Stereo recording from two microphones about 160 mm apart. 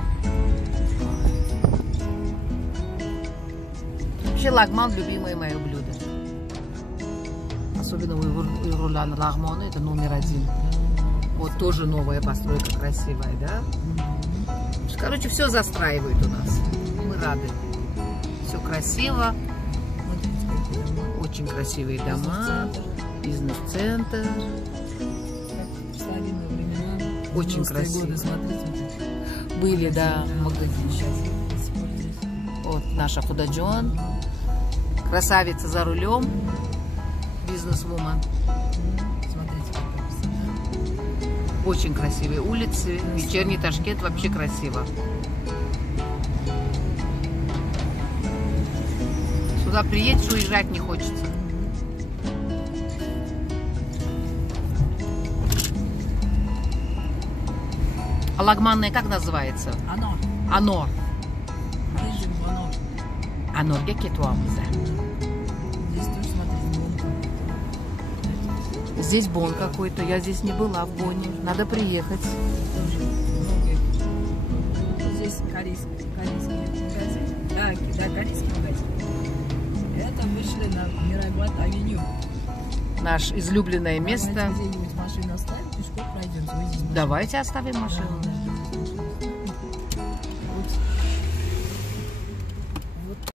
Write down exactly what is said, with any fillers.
Вообще лагман любимое мое блюдо. Особенно у Ролана Лагмана, это номер один. Вот тоже новая постройка красивая, да? Короче, все застраивают у нас. Мы рады. Все красиво. Очень красивые дома. Бизнес-центр. Очень красиво. Были, да, магазин. Вот наша Худаджон. Красавица за рулем. Бизнес-вумен. Очень красивые улицы. Вечерний Ташкент вообще красиво. Сюда приедешь, уезжать не хочется. А лагманная как называется? Анор. Анор. Анор. Гекетуамза. Здесь Бон какой-то. Я здесь не была в Боне. Надо приехать. Здесь корейский, корейский магазин. Да, да, корейский магазин. Это вышли на Мирайбад авеню. Наше излюбленное место. Давайте где-нибудь машину оставим, пешком пройдем. Давайте оставим машину. Да.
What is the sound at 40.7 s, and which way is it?
Speech, centre (ahead or behind).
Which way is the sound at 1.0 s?
Centre (ahead or behind).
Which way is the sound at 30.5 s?
Centre (ahead or behind).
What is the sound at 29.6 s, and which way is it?
Speech, 35° left (ahead or behind).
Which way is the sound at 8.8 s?
25° right (ahead or behind).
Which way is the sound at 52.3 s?
Centre (ahead or behind).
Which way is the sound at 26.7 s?
Centre (ahead or behind).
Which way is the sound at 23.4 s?
Centre (ahead or behind).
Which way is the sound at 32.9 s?
45° left (ahead or behind).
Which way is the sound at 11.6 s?
25° right (ahead or behind).